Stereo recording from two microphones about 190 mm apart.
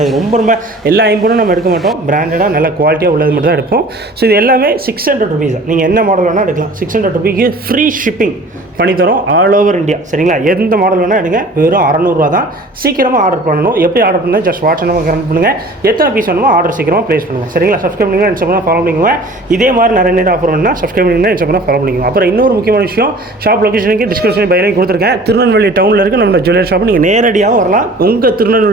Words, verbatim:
ரொம்ப ரொம்ப எல்லா ஐம்பொனும் நம்ம எடுக்க மாட்டோம், பிராண்டடாக நல்ல குவாலிட்டியாக உள்ளது மட்டும் தான் எடுப்போம். ஸோ இது எல்லாமே சிக்ஸ் ஹண்ட்ரட் ருபீஸ் தான். நீங்கள் என்ன மாடல் வேணால் எடுக்கலாம். சிக்ஸ் ஹண்ட்ரட் ருபீக்கு ஃப்ரீ ஷிப்பிங் பண்ணித்தரோம் ஆல் ஓவர் இந்தியா. சரிங்களா? எந்த மாடல் வேணால் எடுங்க, வெறும் அறநூறுவா தான். சீக்கிரமாக ஆர்டர் பண்ணணும். எப்படி ஆர்டர் பண்ணால் ஜஸ்ட் வாட்ஸ்அப் நம்பர் கரெக்ட் பண்ணுங்கள், எத்தனை பீஸ் வேணுமோ ஆர்டர் சீக்கிரமாக ப்ளேஸ் பண்ணுங்கள். சரிங்களா? சப்ஸ்கிரைப் பண்ணிங்கன்னா இன்ஸ்டாகிராம் ஃபாலோ பண்ணிக்கோங்க. இதே மாதிரி நிறைய நேரம் ஆஃபர் வேணும்னா சப்ஸ்கிரைப் பண்ணிங்கன்னா இன்ஸ்டாகிராம் ஃபாலோ பண்ணிக்கோங்க. அப்புறம் இன்னொரு முக்கியமான விஷயம், ஷாப் லொகேஷனுக்கு டிஸ்கிரிப்ஷன் பைலையும் கொடுத்துருக்கேன். திருநெல்வேலி டவுனில் இருக்குது நம்ம ஜுவல்லரி ஷாப். நீங்கள் நேரடியாகவும் வரலாம். உங்கள் திருநெல்வேலி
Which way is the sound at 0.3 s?
40° right (ahead or behind).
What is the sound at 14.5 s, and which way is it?
Speech, 50° right (ahead or behind).